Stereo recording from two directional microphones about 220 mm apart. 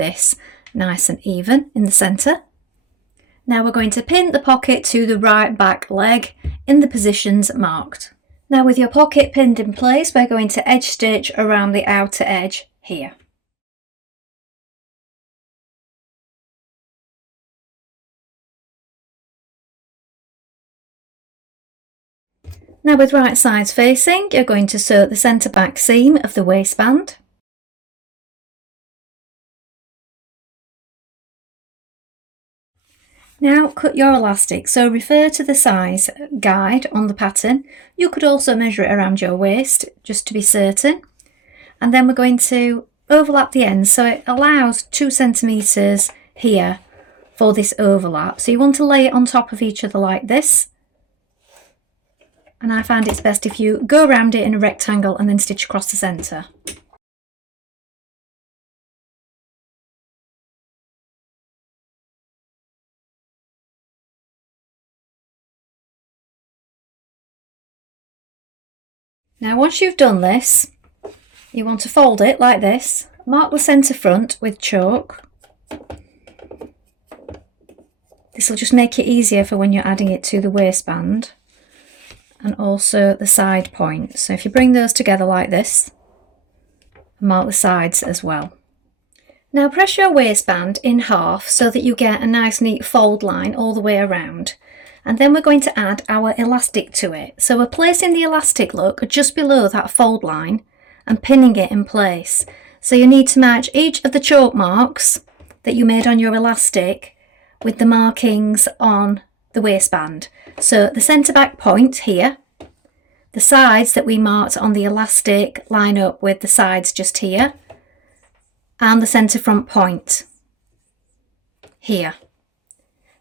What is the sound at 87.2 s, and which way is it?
Speech, 55° right (ahead or behind).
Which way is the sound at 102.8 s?
55° right (ahead or behind).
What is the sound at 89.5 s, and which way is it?
Speech, 55° right (ahead or behind).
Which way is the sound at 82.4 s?
55° right (ahead or behind).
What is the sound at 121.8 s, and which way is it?
Speech, 55° right (ahead or behind).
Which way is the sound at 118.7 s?
55° right (ahead or behind).